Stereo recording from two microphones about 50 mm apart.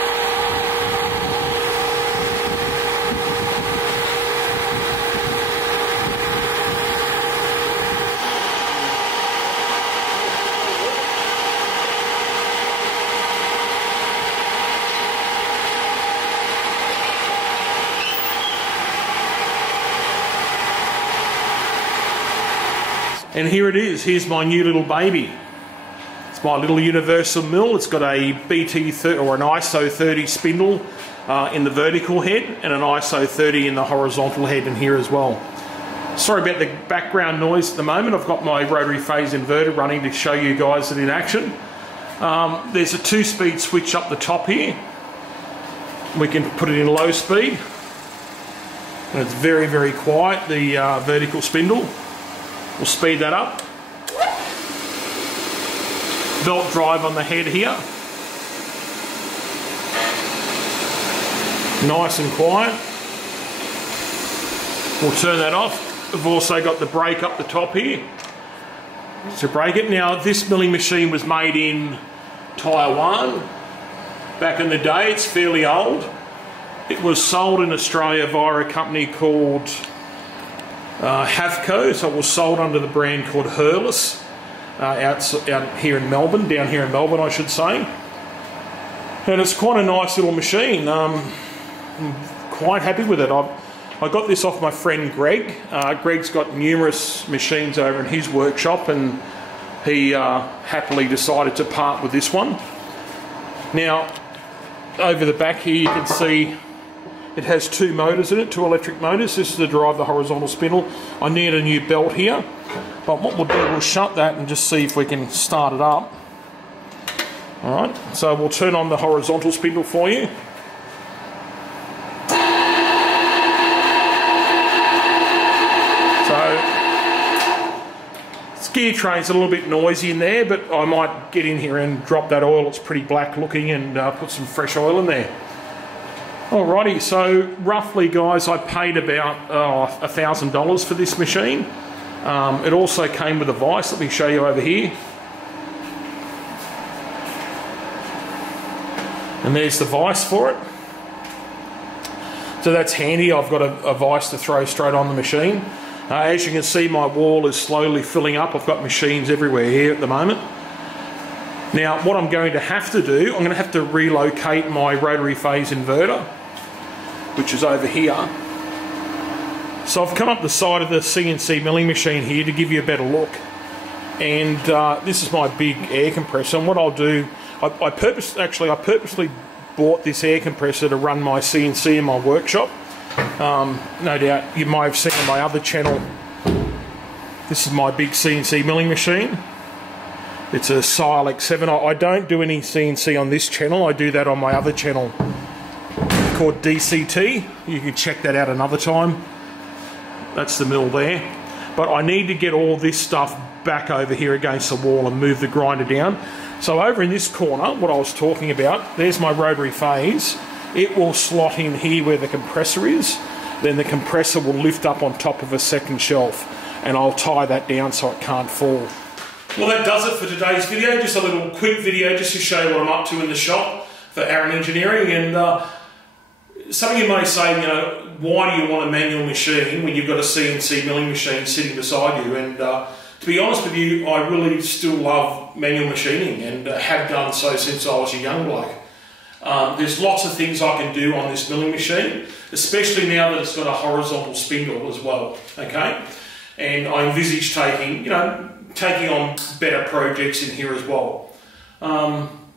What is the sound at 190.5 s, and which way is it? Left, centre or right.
Speech, centre.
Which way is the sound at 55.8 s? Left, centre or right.
Centre.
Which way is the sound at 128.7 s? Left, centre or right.
Centre.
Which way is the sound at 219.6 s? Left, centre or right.
Centre.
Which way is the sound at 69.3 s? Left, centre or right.
Centre.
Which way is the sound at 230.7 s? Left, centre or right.
Centre.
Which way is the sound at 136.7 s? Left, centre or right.
Centre.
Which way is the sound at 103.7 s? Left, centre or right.
Centre.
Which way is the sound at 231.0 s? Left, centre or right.
Centre.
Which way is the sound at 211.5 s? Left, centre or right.
Centre.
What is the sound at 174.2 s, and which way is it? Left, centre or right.
Speech, centre.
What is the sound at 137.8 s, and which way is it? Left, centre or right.
A man's voice, centre.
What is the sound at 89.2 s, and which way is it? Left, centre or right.
Speech, centre.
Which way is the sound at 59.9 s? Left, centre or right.
Centre.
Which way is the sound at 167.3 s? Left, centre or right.
Centre.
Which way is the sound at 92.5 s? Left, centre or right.
Centre.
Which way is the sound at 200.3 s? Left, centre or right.
Centre.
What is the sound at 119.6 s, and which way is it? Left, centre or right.
Speech, left.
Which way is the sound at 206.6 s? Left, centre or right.
Centre.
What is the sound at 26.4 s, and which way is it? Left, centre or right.
A man's voice, centre.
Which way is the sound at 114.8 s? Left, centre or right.
Centre.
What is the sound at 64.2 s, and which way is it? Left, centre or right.
Air conditioning, centre.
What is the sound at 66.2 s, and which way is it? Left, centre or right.
Speech, centre.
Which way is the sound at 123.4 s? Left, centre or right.
Centre.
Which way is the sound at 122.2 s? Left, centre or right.
Left.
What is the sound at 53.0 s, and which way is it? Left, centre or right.
Speech, centre.